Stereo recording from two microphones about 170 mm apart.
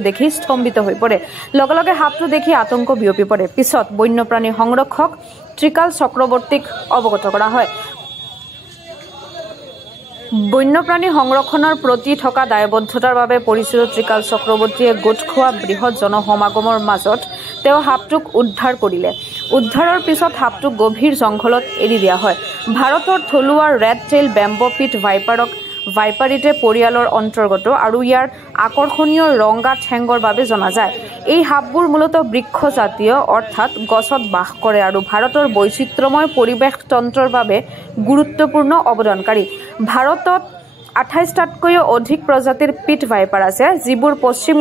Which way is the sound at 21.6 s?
15° right (ahead or behind).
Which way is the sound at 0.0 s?
5° right (ahead or behind).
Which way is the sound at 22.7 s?
5° right (ahead or behind).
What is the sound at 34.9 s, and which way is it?
Speech, centre (ahead or behind).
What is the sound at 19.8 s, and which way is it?
Speech, centre (ahead or behind).